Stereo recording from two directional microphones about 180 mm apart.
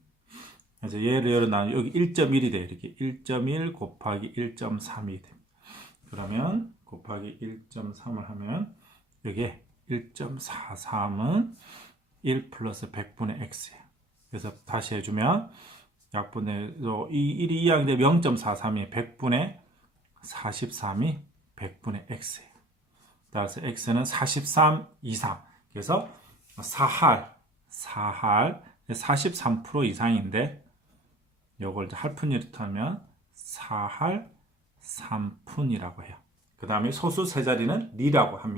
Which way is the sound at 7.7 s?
30° right (ahead or behind).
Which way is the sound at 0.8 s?
25° right (ahead or behind).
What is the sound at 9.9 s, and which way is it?
Speech, 30° right (ahead or behind).